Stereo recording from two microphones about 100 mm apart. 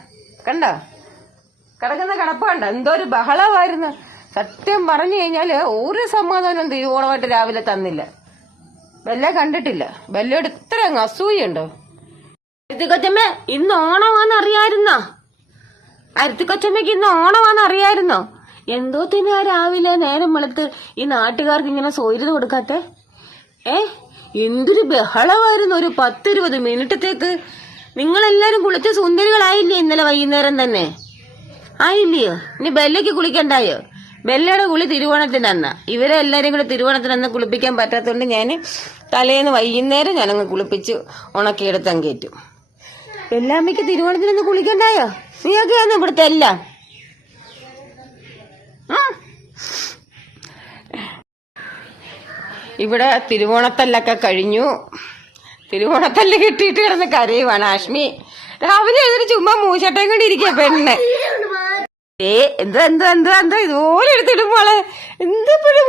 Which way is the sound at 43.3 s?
25° left (ahead or behind).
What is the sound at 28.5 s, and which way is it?
A woman's voice, 15° left (ahead or behind).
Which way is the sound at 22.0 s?
35° left (ahead or behind).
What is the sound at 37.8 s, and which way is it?
A woman's voice, 20° left (ahead or behind).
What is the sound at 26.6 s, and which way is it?
A woman's voice, 20° left (ahead or behind).